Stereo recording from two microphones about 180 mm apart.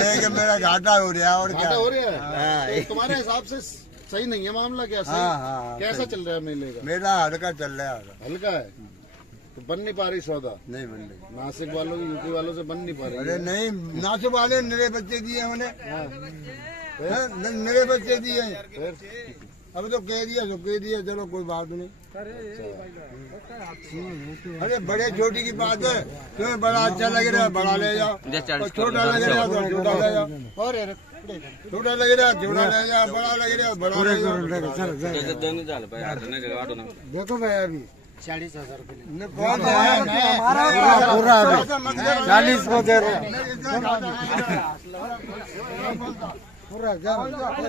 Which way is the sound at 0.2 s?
20° left (ahead or behind).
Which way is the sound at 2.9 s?
50° left (ahead or behind).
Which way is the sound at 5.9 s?
45° left (ahead or behind).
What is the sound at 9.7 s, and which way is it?
A man's voice, 55° left (ahead or behind).